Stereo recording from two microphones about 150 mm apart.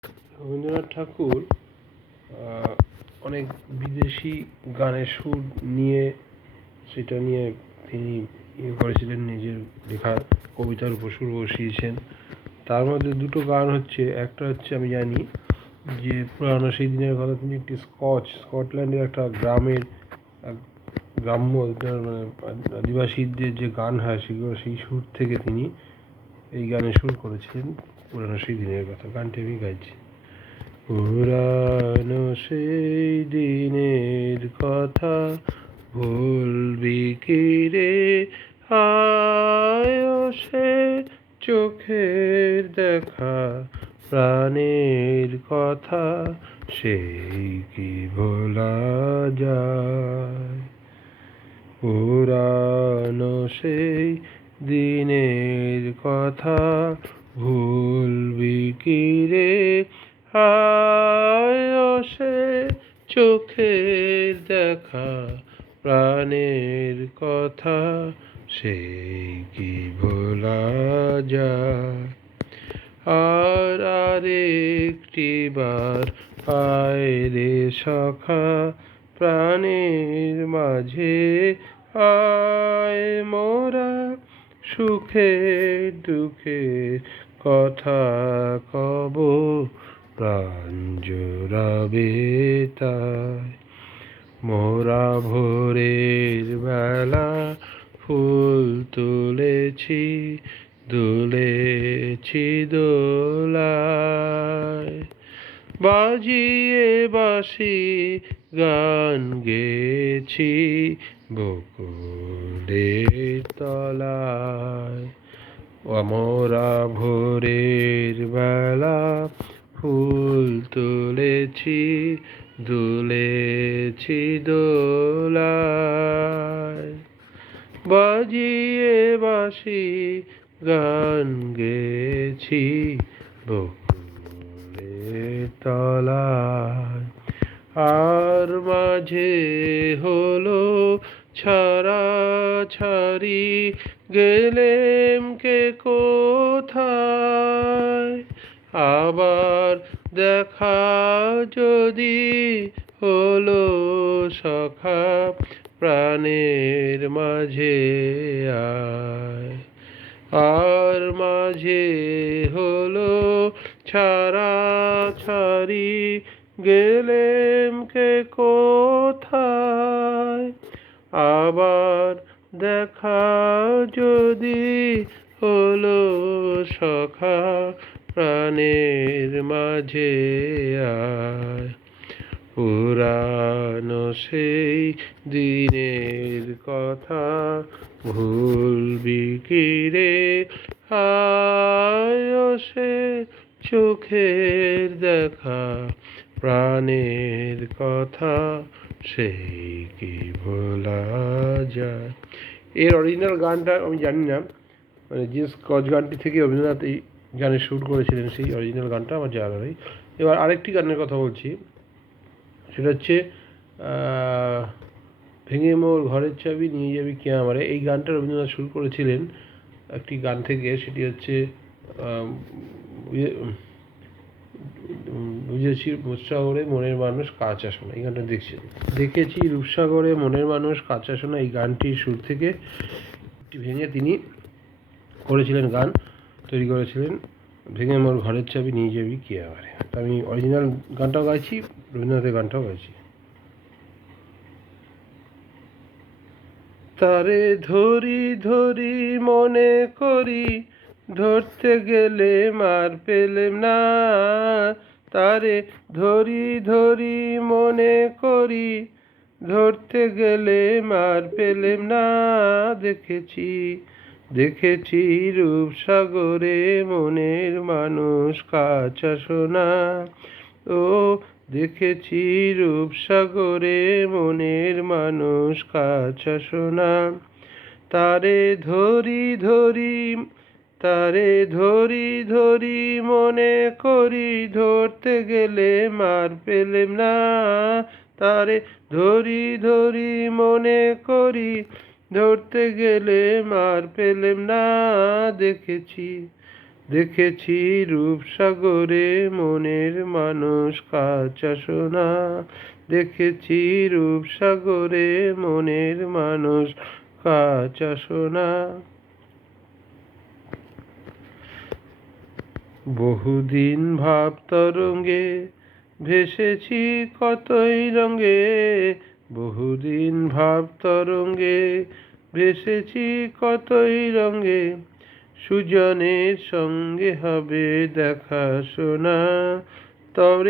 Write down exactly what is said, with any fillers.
রবীন্দ্রনাথ ঠাকুর অনেক বিদেশি গানের সুর নিয়ে সেটা নিয়ে তিনি ইয়ে করেছিলেন, নিজের লেখা কবিতার উপর সুর বসিয়েছেন। তার মধ্যে দুটো গান হচ্ছে, একটা হচ্ছে আমি জানি যে পুরানো সেই দিনের কথা, তিনি একটি স্কচ স্কটল্যান্ডের একটা গ্রামের গ্রাম্য মানে আদিবাসীদের যে গান হয় সেগুলো সেই সুর থেকে তিনি এই গানে সুর করেছিলেন। পুরানো সেই দিনের কথা গানটি আমি গাইছি। পুরানো সেই দিনের কথা ভুলবি কি রে হায়, সে চোখের দেখা প্রাণের কথা সেই কি ভোলা যায়। পুরানো সেই দিনের কথা ভুলবি কি রে হায়, সে চোখের দেখা প্রাণের কথা সেই কি ভোলা যায়। আর আরেকটি বার আয় রে সখা প্রাণের মাঝে আয়, মোরা সুখে দুঃখে কথা কব প্রাণ জোড়াবে তাই। মোরা ভোরের বেলা ফুল তুলেছি দুলেছি দোলায়, বাজিয়ে বাঁশি গান গেছি বকুলের তলায়। মোরা ভোরের বেলা ফুল তুলেছি দুলেছি দোলায়, বাজিয়ে বাঁশি গান গেছি বকুলের তলায়। আর মাঝে হলো ছাড়া ছাড়ি গেলেম কে কোথায়, আবার দেখা যদি হলো সখা প্রাণের মাঝে আয়। আর মাঝে হলো ছাড়া ছাড়ি গেলেম কে কোথায়, আবার দেখা যদি হলো সখা প্রাণের মাঝে আয়। পুরানো সেই দিনের কথা ভুলবি কি রে হায় সে চোখের দেখা প্রাণের কথা সেই কি ভোলা যায়। এর অরিজিনাল গানটা আমি জানি না, মানে জিন্স কচ গানটি থেকে রবীন্দ্রনাথ এই গানে শুট করেছিলেন, সেই অরিজিনাল গানটা আমার জানা নেই। এবার আরেকটি গানের কথা বলছি, সেটা হচ্ছে ভেঙে মোর ঘরের চাবি নিয়ে যাবি কে আমারে। এই গানটা রবীন্দ্রনাথ শুরু করেছিলেন একটি গান থেকে, সেটি হচ্ছে বুঝেছি রূপসাগরে মনের মানুষ কাঁচা শোনা। এই গানটা দেখছি দেখেছি রূপসাগরে মনের মানুষ কাঁচা শোনা। এই গানটির সুর থেকে একটি ভেঙে তিনি করেছিলেন, গান তৈরি করেছিলেন, ভেঙে মোর ঘরের চাবি নিয়ে যাবি কে আমারে। আমি অরিজিনাল গানটাও গাইছি, রবীন্দ্রনাথের গানটাও গাইছি। তারে ধরি ধরি মনে করি ধরতে গেলে মার পেলেম না, তারে ধরি ধরি মনে করি ধরতে গেলে মার পেলেম না। দেখেছি দেখেছি রূপসাগরে মনের মানুষ কাঁচা সোনা, ও দেখেছি রূপসাগরে মনের মানুষ কাঁচা সোনা। তারে ধরি ধরি তারে ধরি ধরি মনে করি ধরতে গেলে মার পেলেম না, তারে ধরি ধরি মনে করি ধরতে গেলে মার পেলেম না। দেখেছি দেখেছি রূপসাগরে মনের মানুষ কাঁচা সোনা, দেখেছি রূপসাগরে মনের মানুষ কাঁচা সোনা। বহুদিন ভাব তরঙ্গে ভেসেছি কতই রঙে, বহুদিন ভাব তরঙ্গে ভেসেছি কতই রঙে, সুজনের সঙ্গে হবে দেখা শোনা। তবে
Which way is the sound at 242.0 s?
35° right (ahead or behind).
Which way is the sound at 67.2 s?
65° right (ahead or behind).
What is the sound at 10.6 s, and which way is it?
Speech, 40° right (ahead or behind).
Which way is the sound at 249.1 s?
15° right (ahead or behind).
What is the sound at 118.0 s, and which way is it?
Mantra, 20° right (ahead or behind).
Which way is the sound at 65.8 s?
90° right.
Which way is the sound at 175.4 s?
10° right (ahead or behind).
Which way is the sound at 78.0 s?
25° right (ahead or behind).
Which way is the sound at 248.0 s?
25° right (ahead or behind).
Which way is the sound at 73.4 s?
80° right.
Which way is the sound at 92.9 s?
30° right (ahead or behind).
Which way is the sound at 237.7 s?
20° right (ahead or behind).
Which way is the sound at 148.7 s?
15° right (ahead or behind).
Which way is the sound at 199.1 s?
5° right (ahead or behind).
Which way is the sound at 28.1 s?
15° right (ahead or behind).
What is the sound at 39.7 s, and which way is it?
Mantra, 10° right (ahead or behind).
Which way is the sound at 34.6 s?
15° right (ahead or behind).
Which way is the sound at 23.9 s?
10° right (ahead or behind).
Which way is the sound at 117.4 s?
10° right (ahead or behind).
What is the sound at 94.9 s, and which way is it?
Mantra, 10° right (ahead or behind).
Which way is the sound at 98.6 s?
25° right (ahead or behind).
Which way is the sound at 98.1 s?
45° right (ahead or behind).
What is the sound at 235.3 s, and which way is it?
Speech, 25° right (ahead or behind).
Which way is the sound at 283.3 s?
Centre (ahead or behind).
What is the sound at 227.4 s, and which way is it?
Speech, 25° right (ahead or behind).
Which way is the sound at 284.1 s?
20° right (ahead or behind).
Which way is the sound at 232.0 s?
40° right (ahead or behind).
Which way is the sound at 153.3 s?
15° right (ahead or behind).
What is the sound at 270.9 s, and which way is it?
Mantra, 5° right (ahead or behind).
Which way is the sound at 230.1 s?
20° right (ahead or behind).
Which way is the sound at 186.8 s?
10° right (ahead or behind).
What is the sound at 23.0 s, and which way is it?
Speech, centre (ahead or behind).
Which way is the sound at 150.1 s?
60° right (ahead or behind).